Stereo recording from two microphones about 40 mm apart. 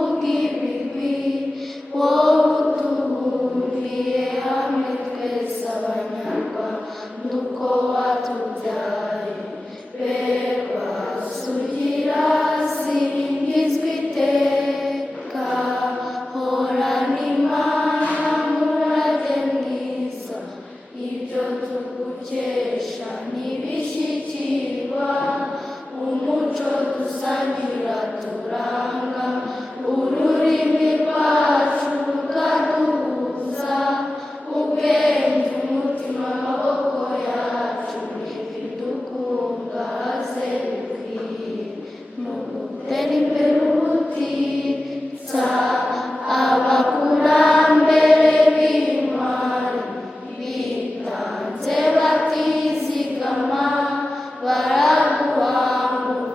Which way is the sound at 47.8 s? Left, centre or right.
Centre.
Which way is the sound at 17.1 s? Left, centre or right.
Centre.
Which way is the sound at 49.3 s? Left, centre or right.
Centre.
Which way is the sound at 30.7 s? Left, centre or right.
Centre.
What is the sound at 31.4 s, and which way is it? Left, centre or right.
Chant, left.